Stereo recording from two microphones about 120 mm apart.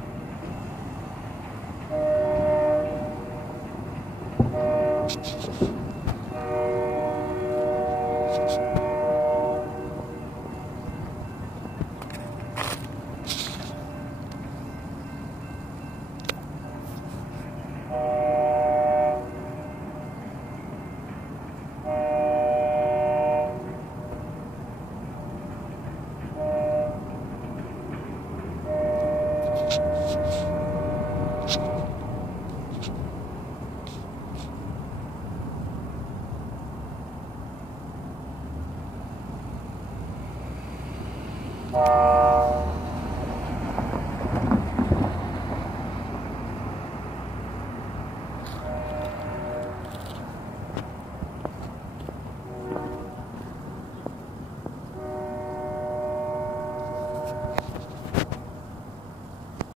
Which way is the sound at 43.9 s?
20° left (ahead or behind).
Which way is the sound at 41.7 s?
5° right (ahead or behind).